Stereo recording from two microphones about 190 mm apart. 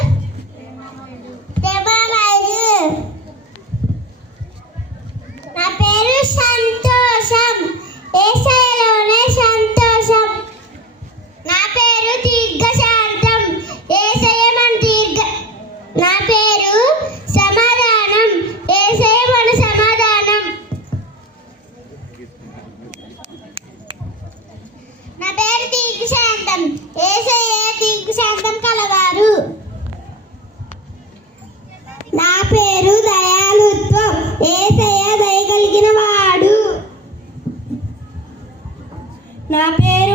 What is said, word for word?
Tema Mailu. Na peru Santosham. Esayalone Santosham. Na peru Dirgha Shantam. Esayaman Dirgha. Na peru Samadhanam. Esayaman Samadhanam. Na peru Dirgha Shantam. Esaya Dirgha Shantam Kalavaru. నా పేరు దయాళుత్వం. యేసయ్య దయ కలిగిన వాడు. నా పేరు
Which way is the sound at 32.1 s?
10° left (ahead or behind).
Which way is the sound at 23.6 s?
30° right (ahead or behind).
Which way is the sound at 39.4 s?
10° left (ahead or behind).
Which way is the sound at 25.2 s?
5° left (ahead or behind).